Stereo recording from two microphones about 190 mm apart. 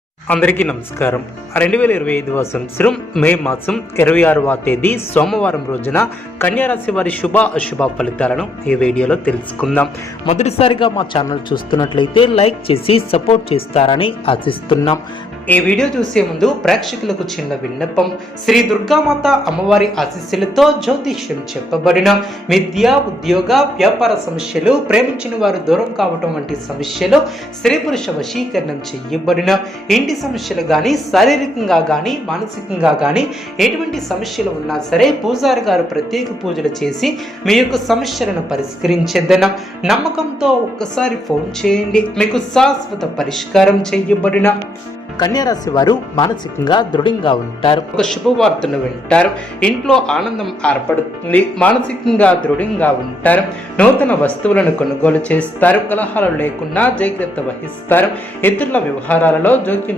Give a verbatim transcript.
అందరికీ నమస్కారం. రెండు వేల ఇరవై ఐదవ సంవత్సరం మే మాసం ఇరవై ఆరవ తేదీ సోమవారం రోజున కన్యారాశి వారి శుభ అశుభ ఫలితాలను ఈ వీడియోలో తెలుసుకుందాం. మొదటిసారిగా మా ఛానల్ చూస్తున్నట్లయితే లైక్ చేసి సపోర్ట్ చేస్తారని ఆశిస్తున్నాం. ఈ వీడియో చూసే ముందు ప్రేక్షకులకు చిన్న విన్నపం. శ్రీ దుర్గామాత అమ్మవారి ఆశీస్సులతో జ్యోతిష్యం చెప్పబడిన విద్య, ఉద్యోగ, వ్యాపార సమస్యలు, ప్రేమించిన వారు దూరం కావటం వంటి సమస్యలు, స్త్రీ పురుష వశీకరణం చేయబడిన ఇంటి సమస్యలు కానీ, శారీరకంగా కానీ, మానసికంగా కానీ ఎటువంటి సమస్యలు ఉన్నా సరే పూజారి గారు ప్రత్యేక పూజలు చేసి మీ యొక్క సమస్యలను పరిష్కరించేద్దనం. నమ్మకంతో ఒక్కసారి ఫోన్ చేయండి, మీకు శాశ్వత పరిష్కారం చేయబడిన. కన్యారాశి వారు మానసికంగా దృఢంగా ఉంటారు. ఒక శుభవార్తను వింటారు. ఇంట్లో ఆనందం ఏర్పడుతుంది. మానసికంగా దృఢంగా ఉంటారు. నూతన వస్తువులను కొనుగోలు చేస్తారు. కలహాలు లేకుండా జాగ్రత్త వహిస్తారు. ఇతరుల వ్యవహారాలలో జోక్యం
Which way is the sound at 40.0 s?
Centre (ahead or behind).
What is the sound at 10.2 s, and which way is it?
Speech, 35° left (ahead or behind).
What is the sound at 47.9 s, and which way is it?
Speech, 5° left (ahead or behind).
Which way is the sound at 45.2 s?
20° left (ahead or behind).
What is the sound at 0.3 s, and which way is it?
Speech, 5° left (ahead or behind).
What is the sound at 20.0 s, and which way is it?
Speech, centre (ahead or behind).